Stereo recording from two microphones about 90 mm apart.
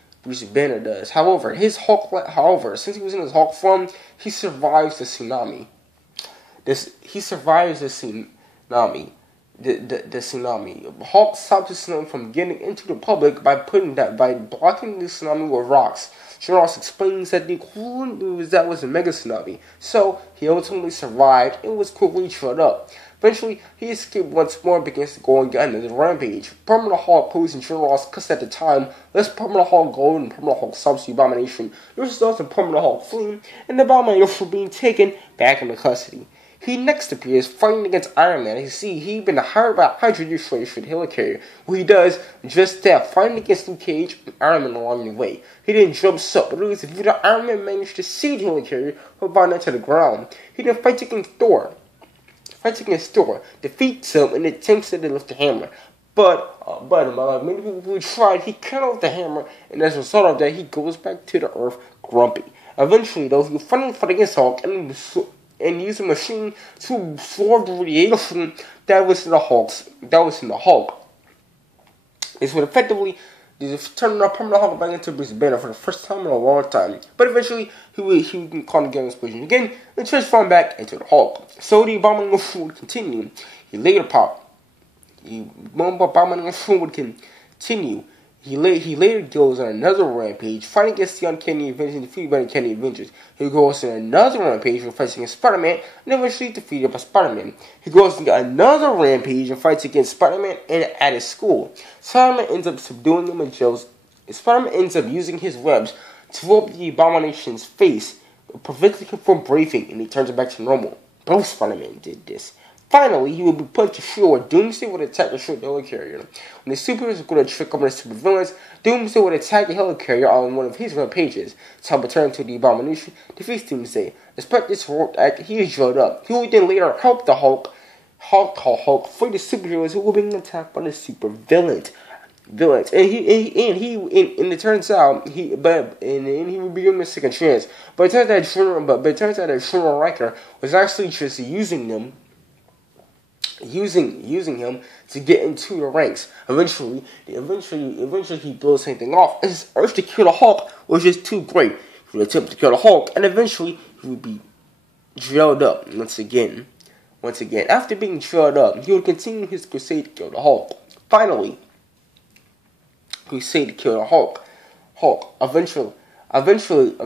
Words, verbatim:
Bruce Banner does. However, his Hulk, however, since he was in his Hulk form, he survives the tsunami. This he survives the tsunami. The, the the tsunami. Hulk stops the tsunami from getting into the public by putting that by blocking the tsunami with rocks. Jim Ross explains that the equivalent was that was a mega tsunami. So he ultimately survived and was quickly shut up. Eventually, he escaped once more and begins to go on another rampage. Permanent Hulk, who was in Jim Ross' because at the time, lets Permanent Hulk go and Permanent Hulk stops the Abomination. This results in Permanent Hulk fleeing and the Abomination being taken back into custody. He next appears fighting against Iron Man. You see, he'd been hired by Hydra to destroy the helicarrier. Well, he does just that, fighting against Luke Cage and Iron Man along the way. He didn't jump up, but it was the Iron Man managed to see the helicarrier from to the ground. He then fights against Thor. Fights against Thor, defeats him, and attempts to lift the hammer. But, uh, but uh, many people who tried, he cut off the hammer, and as a result of that, he goes back to the Earth grumpy. Eventually, though, he finally fight against Hulk and and use a machine to absorb the radiation that was in the Hulk's, that was in the Hulk. This would effectively turn the Permanent Hulk back into Bruce Banner for the first time in a long time. But eventually, he would he would call again his position again and transform back into the Hulk. So the Abomination would continue. He later pop. The Abomination would continue. He, la he later goes on another rampage, fighting against the Uncanny Avengers and defeated by the Uncanny Avengers. He goes on another rampage and fights against Spider-Man, and eventually defeated by Spider-Man. He goes on another rampage and fights against Spider-Man and at his school. Spider-Man ends up subduing him and jails. Spider-Man ends up using his webs to blow up the Abomination's face, preventing him from breathing, and he turns it back to normal. Both Spider-Man did this. Finally, he would be put to shore. Doomsday would attack the short helicarrier. When the superheroes were going to trick over the supervillains, Doomsday would attack the helicarrier on one of his rampages. Tom returns to the Abomination, defeats Doomsday. Despite this heroic act, he is shut up. He would then later help the Hulk, Hulk, Hulk, Hulk, fight the superheroes who were being attacked by the supervillains. Villains, and he and he and, and it turns out he but and, and he would be given a second chance. But it turns out General, but, but it turns out that General Riker was actually just using them. Using using him to get into the ranks. Eventually, eventually, eventually he blows something off. And his urge to kill the Hulk was just too great. He would attempt to kill the Hulk, and eventually he would be jailed up once again. Once again, after being jailed up, he would continue his crusade to kill the Hulk. Finally, crusade to kill the Hulk. Hulk. Eventually, eventually.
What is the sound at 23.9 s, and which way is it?
Speech, 5° right (ahead or behind).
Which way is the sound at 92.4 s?
50° right (ahead or behind).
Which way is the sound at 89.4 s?
5° right (ahead or behind).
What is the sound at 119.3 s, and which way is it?
Speech, 5° right (ahead or behind).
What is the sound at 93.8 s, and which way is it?
Speech, 5° right (ahead or behind).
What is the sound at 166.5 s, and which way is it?
Speech, 50° right (ahead or behind).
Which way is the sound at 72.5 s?
5° right (ahead or behind).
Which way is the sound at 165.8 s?
10° right (ahead or behind).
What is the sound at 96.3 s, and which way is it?
Speech, 50° right (ahead or behind).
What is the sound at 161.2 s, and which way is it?
Speech, 60° right (ahead or behind).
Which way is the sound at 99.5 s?
10° right (ahead or behind).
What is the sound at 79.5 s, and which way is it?
Speech, 5° right (ahead or behind).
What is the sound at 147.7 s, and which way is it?
Speech, 40° right (ahead or behind).